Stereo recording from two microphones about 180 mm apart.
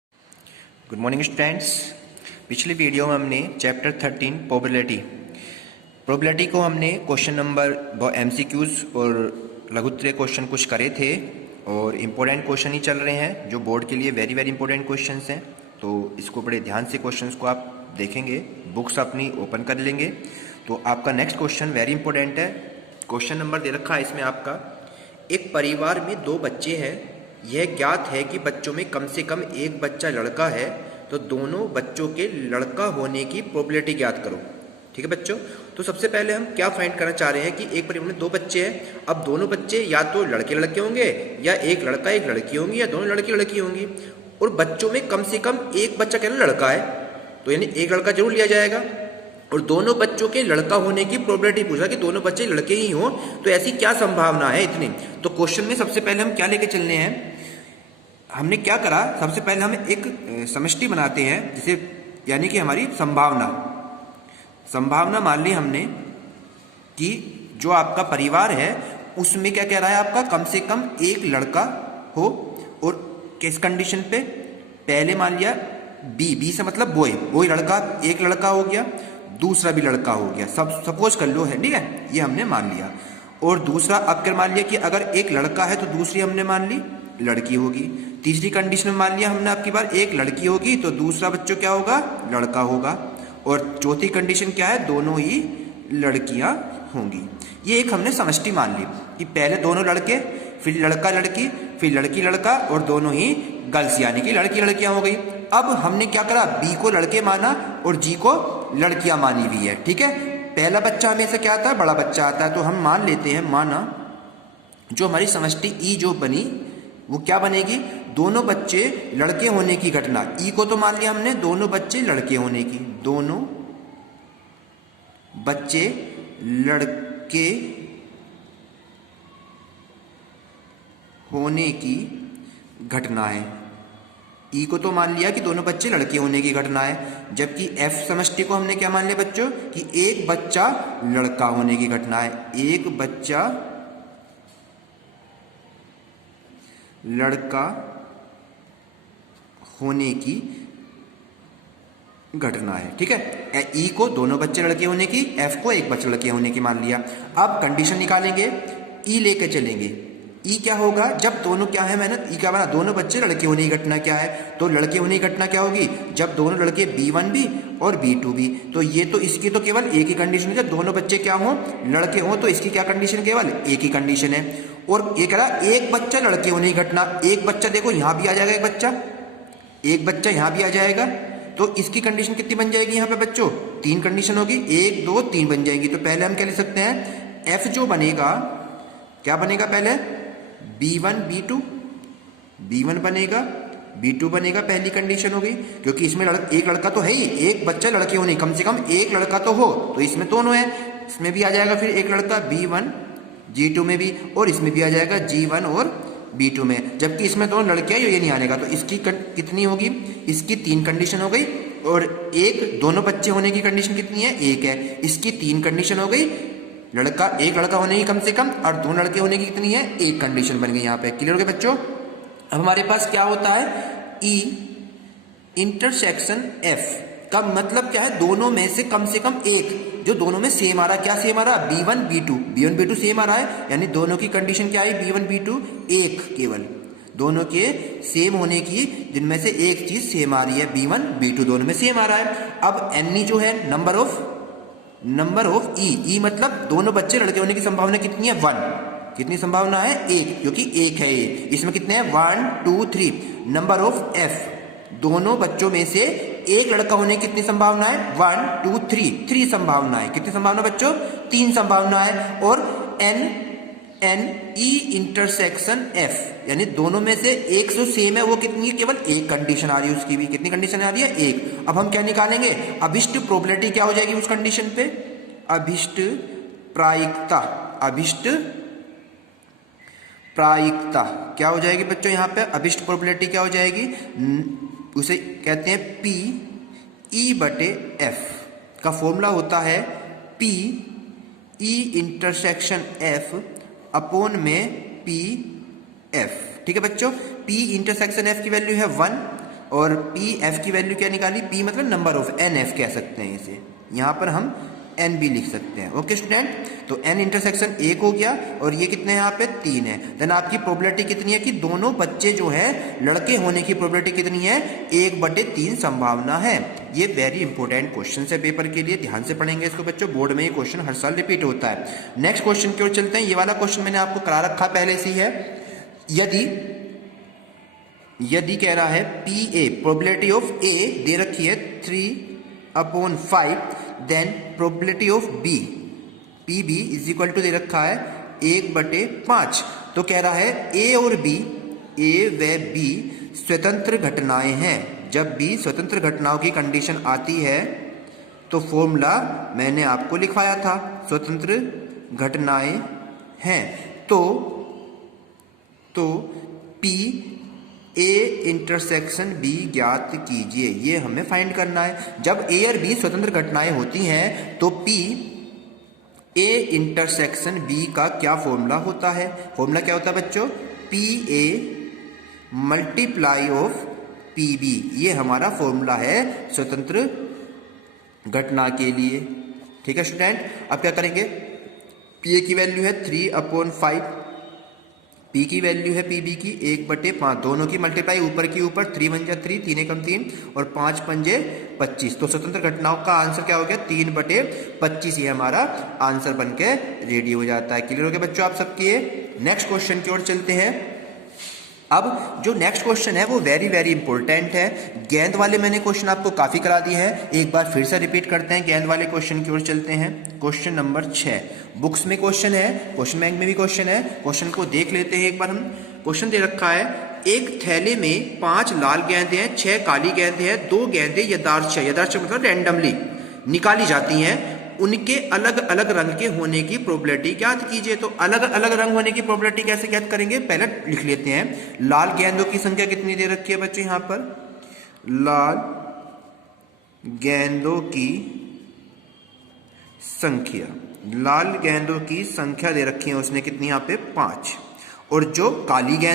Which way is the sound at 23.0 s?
10° right (ahead or behind).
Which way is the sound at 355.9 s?
25° right (ahead or behind).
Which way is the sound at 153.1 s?
20° right (ahead or behind).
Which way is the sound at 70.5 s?
20° right (ahead or behind).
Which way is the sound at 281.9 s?
20° right (ahead or behind).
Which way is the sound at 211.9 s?
20° right (ahead or behind).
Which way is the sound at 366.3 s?
25° right (ahead or behind).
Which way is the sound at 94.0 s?
15° right (ahead or behind).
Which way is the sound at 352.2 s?
20° right (ahead or behind).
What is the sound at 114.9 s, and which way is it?
A man's voice, 25° right (ahead or behind).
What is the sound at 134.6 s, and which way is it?
A man's voice, 25° right (ahead or behind).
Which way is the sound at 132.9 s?
25° right (ahead or behind).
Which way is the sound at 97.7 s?
15° right (ahead or behind).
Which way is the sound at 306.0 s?
25° right (ahead or behind).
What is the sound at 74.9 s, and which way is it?
A man's voice, 15° right (ahead or behind).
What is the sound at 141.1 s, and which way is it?
A man's voice, 25° right (ahead or behind).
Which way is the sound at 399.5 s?
30° right (ahead or behind).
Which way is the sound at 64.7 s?
15° right (ahead or behind).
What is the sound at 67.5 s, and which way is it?
A man's voice, 15° right (ahead or behind).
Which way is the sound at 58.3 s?
10° right (ahead or behind).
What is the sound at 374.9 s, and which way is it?
A man's voice, 25° right (ahead or behind).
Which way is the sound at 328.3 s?
25° right (ahead or behind).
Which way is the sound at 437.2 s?
15° right (ahead or behind).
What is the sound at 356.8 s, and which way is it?
A woman's voice, 25° right (ahead or behind).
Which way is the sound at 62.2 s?
15° right (ahead or behind).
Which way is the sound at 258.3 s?
25° right (ahead or behind).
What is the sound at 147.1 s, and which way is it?
A man's voice, 20° right (ahead or behind).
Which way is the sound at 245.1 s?
25° right (ahead or behind).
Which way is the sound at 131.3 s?
25° right (ahead or behind).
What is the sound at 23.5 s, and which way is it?
A man's voice, 5° right (ahead or behind).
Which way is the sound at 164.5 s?
25° right (ahead or behind).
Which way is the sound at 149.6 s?
25° right (ahead or behind).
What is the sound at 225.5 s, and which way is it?
A man's voice, 30° right (ahead or behind).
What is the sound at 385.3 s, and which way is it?
A man's voice, 20° right (ahead or behind).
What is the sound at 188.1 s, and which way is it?
A man's voice, 25° right (ahead or behind).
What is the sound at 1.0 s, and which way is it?
A man's voice, 15° right (ahead or behind).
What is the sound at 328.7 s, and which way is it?
A man's voice, 25° right (ahead or behind).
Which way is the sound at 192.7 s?
30° right (ahead or behind).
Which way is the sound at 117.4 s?
25° right (ahead or behind).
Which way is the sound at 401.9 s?
20° right (ahead or behind).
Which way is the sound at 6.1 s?
25° right (ahead or behind).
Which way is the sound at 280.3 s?
25° right (ahead or behind).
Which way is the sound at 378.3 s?
25° right (ahead or behind).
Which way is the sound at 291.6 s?
25° right (ahead or behind).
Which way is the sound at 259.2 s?
25° right (ahead or behind).